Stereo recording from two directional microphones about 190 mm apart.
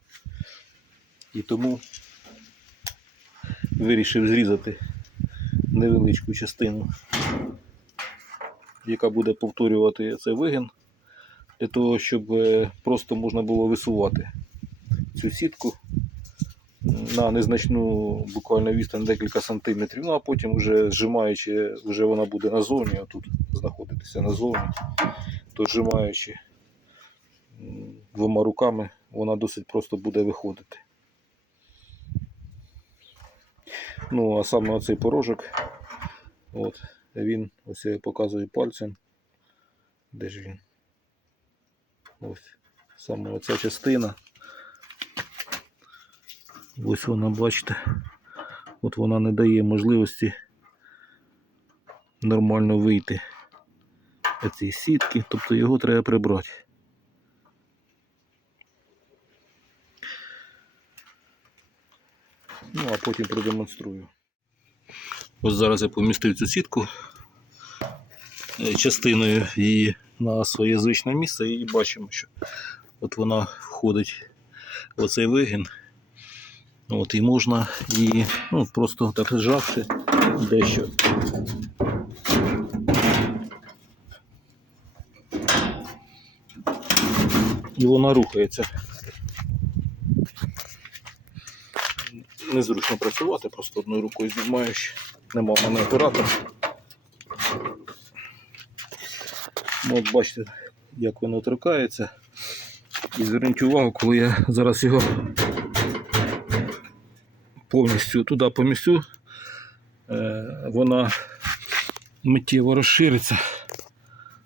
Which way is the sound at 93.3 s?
5° left (ahead or behind).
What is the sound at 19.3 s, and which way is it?
Speech, 20° right (ahead or behind).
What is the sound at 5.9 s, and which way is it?
Speech, 15° right (ahead or behind).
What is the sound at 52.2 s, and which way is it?
Speech, 15° right (ahead or behind).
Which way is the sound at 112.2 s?
45° right (ahead or behind).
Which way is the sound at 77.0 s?
25° right (ahead or behind).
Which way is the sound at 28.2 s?
15° right (ahead or behind).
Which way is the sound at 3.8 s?
15° right (ahead or behind).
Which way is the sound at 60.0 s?
20° right (ahead or behind).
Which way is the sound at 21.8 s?
20° right (ahead or behind).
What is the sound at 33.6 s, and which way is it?
Speech, 10° right (ahead or behind).